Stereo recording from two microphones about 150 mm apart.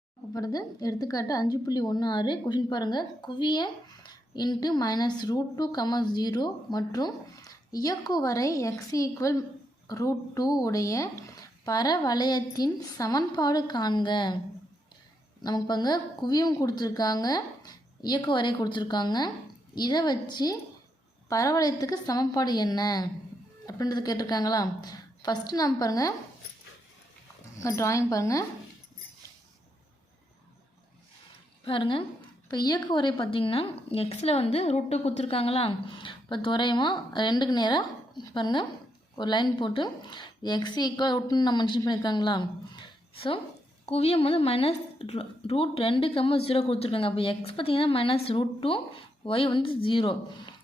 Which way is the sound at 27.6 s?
20° left (ahead or behind).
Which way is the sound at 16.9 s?
25° left (ahead or behind).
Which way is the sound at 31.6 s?
35° left (ahead or behind).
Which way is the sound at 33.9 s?
45° left (ahead or behind).